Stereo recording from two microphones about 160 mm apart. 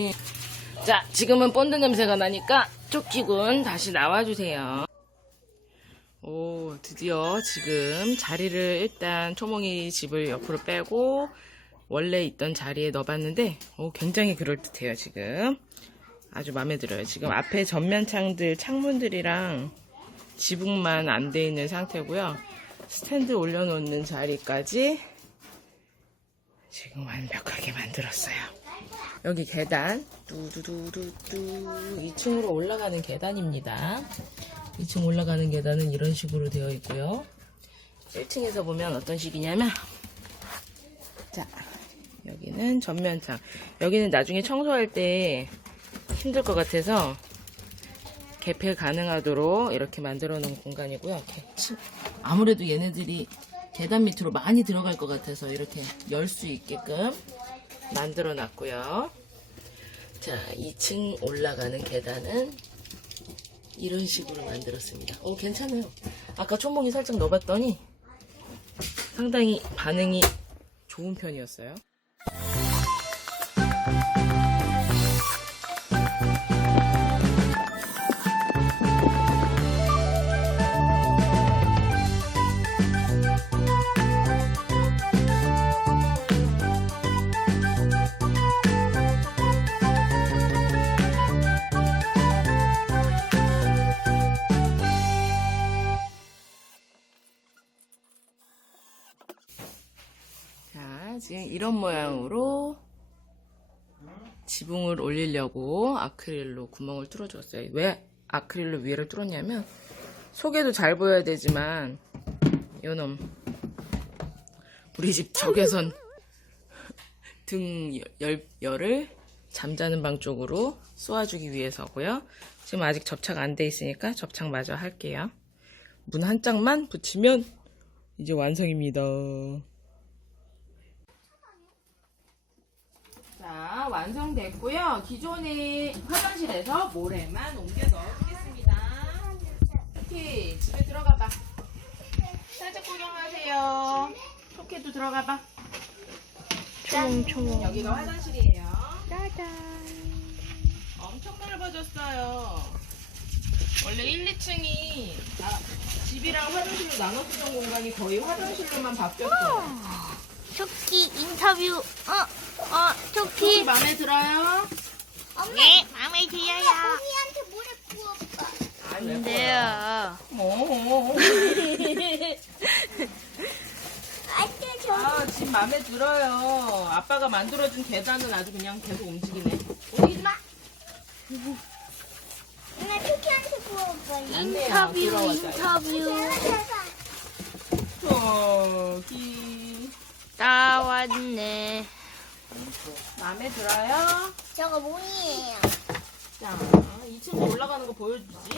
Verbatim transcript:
자, 지금은 본드 냄새가 나니까 쪽지군 다시 나와주세요. 오, 드디어 지금 자리를 일단 초몽이 집을 옆으로 빼고 원래 있던 자리에 넣어봤는데 오, 굉장히 그럴듯해요. 지금 아주 마음에 들어요. 지금 앞에 전면창들 창문들이랑 지붕만 안 돼 있는 상태고요. 스탠드 올려놓는 자리까지 지금 완벽하게 만들었어요. 여기 계단 뚜두두두두 이 층으로 올라가는 계단입니다. 이 층 올라가는 계단은 이런 식으로 되어 있고요. 일 층에서 보면 어떤 식이냐면 자, 여기는 전면창. 여기는 나중에 청소할 때 힘들 것 같아서 개폐 가능하도록 이렇게 만들어 놓은 공간이고요. 아무래도 얘네들이 계단 밑으로 많이 들어갈 것 같아서 이렇게 열 수 있게끔 만들어 놨고요. 자, 이 층 올라가는 계단은 이런 식으로 만들었습니다. 오, 괜찮아요. 아까 초몽이 살짝 넣어봤더니 상당히 반응이 좋은 편이었어요. 지금 이런 모양으로 지붕을 올리려고 아크릴로 구멍을 뚫어줬어요. 왜 아크릴로 위를 뚫었냐면 속에도 잘 보여야 되지만 요놈 우리 집 적외선 등 열, 열을 잠자는 방 쪽으로 쏘아주기 위해서고요. 지금 아직 접착 안 돼 있으니까 접착 마저 할게요. 문 한 짝만 붙이면 이제 완성입니다. 자, 완성됐고요. 기존의 화장실에서 모래만 옮겨 넣어주겠습니다. 토끼, 집에 들어가봐. 살짝 구경하세요. 토끼도 들어가봐. 초롱초롱. 여기가 화장실이에요. 짜잔. 엄청 넓어졌어요. 원래 일, 이 층이 아, 집이랑 화장실로 나눠 쓰던 공간이 거의 화장실로만 바뀌었어요. 토끼 인터뷰. 어. 어, 토끼 마음에 들어요? 엄마, 네, 마음에 들어요. 토끼한테 물에 부어봐. 안 돼요. 뭐? 아, 집 마음에 들어요. 아빠가 만들어준 계단은 아주 그냥 계속 움직이네. 움직이지 마. 엄마, 토끼한테 부어봐. 인터뷰, 인터뷰. 토끼 나왔네. 마음에 들어요? 저거 뭐예요? 자, 이 층 올라가는 거 보여주지?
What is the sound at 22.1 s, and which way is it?
Speech, 5° right (ahead or behind).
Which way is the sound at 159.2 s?
5° right (ahead or behind).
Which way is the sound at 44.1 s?
10° right (ahead or behind).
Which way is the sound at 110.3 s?
15° left (ahead or behind).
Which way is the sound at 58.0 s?
10° right (ahead or behind).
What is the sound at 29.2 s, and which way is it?
Speech, 15° left (ahead or behind).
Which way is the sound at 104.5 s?
5° left (ahead or behind).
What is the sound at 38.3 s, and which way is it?
Speech, 20° left (ahead or behind).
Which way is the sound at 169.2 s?
Centre (ahead or behind).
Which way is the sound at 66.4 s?
30° right (ahead or behind).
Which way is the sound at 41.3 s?
20° right (ahead or behind).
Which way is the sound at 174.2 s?
25° left (ahead or behind).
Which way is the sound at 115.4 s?
10° left (ahead or behind).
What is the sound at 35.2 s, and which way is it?
Speech, 15° left (ahead or behind).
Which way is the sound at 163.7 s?
65° left (ahead or behind).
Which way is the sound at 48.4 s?
10° right (ahead or behind).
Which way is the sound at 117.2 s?
5° left (ahead or behind).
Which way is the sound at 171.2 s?
5° right (ahead or behind).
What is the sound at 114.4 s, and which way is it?
Whispering, 15° left (ahead or behind).